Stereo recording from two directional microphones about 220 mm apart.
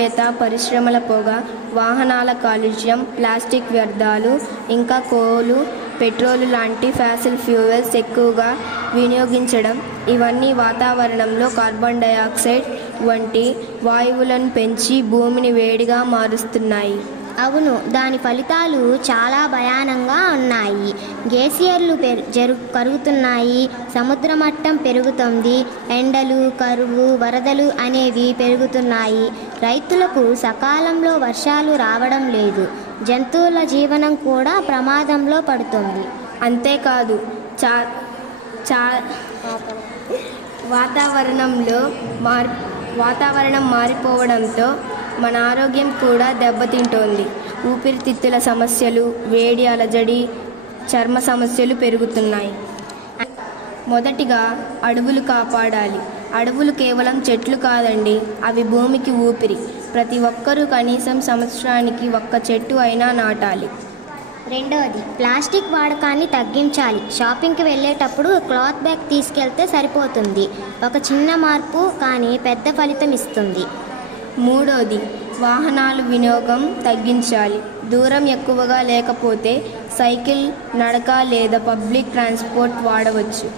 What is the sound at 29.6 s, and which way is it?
A woman's voice, 50° right (ahead or behind).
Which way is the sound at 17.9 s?
50° right (ahead or behind).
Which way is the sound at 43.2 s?
50° right (ahead or behind).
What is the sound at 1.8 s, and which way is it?
A woman's voice, 55° right (ahead or behind).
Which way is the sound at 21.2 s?
50° right (ahead or behind).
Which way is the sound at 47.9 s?
55° right (ahead or behind).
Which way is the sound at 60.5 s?
55° right (ahead or behind).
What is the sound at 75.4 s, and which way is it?
A woman's voice, 55° right (ahead or behind).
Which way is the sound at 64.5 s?
40° right (ahead or behind).